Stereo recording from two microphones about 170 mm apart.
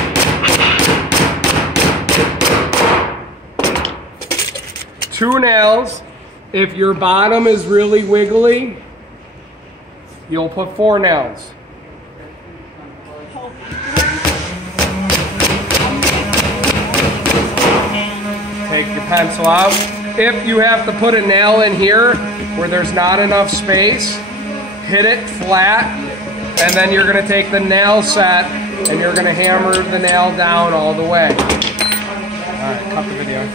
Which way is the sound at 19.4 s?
10° right (ahead or behind).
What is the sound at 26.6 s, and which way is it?
A man's voice, 5° right (ahead or behind).